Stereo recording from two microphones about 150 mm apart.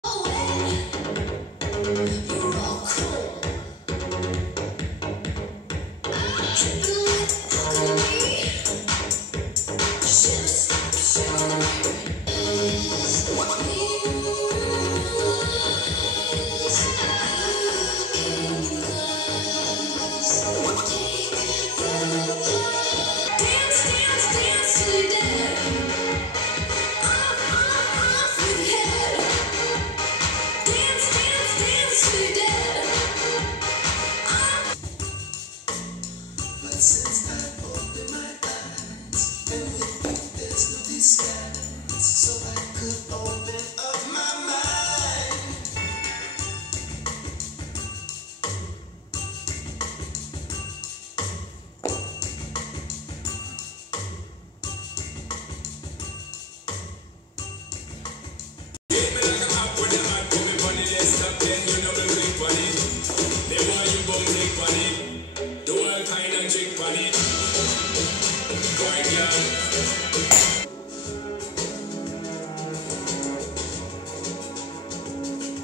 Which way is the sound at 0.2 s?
30° left (ahead or behind).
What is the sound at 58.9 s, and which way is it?
Music, 30° left (ahead or behind).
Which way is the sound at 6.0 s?
30° left (ahead or behind).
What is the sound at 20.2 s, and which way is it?
Music, 30° left (ahead or behind).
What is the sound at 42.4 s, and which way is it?
Music, 30° left (ahead or behind).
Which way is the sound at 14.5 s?
30° left (ahead or behind).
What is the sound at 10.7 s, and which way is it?
Music, 30° left (ahead or behind).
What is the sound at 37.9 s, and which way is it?
Music, 30° left (ahead or behind).